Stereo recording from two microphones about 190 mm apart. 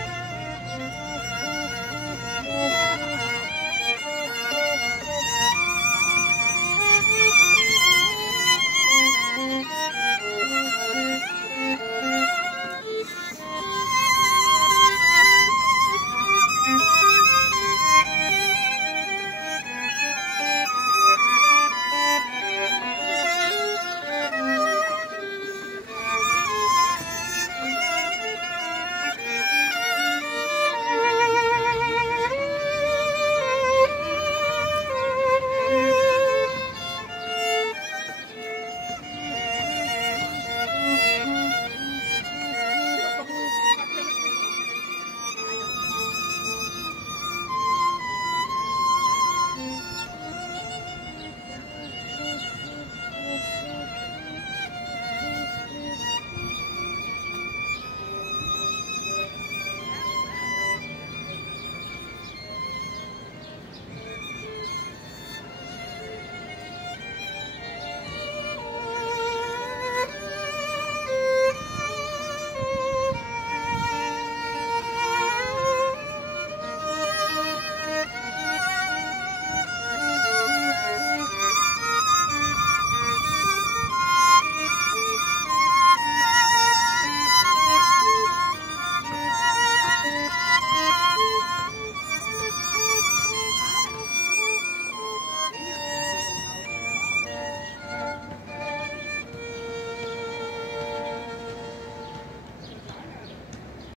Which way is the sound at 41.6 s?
55° right (ahead or behind).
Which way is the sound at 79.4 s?
15° right (ahead or behind).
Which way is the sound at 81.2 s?
5° left (ahead or behind).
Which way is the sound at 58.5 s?
45° left (ahead or behind).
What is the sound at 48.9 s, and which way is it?
Music, 20° left (ahead or behind).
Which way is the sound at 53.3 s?
40° left (ahead or behind).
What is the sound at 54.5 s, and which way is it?
Music, 60° left (ahead or behind).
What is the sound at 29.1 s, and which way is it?
Violin, centre (ahead or behind).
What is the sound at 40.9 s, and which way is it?
Violin, 45° right (ahead or behind).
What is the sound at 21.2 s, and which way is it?
Music, 5° left (ahead or behind).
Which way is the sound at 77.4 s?
10° right (ahead or behind).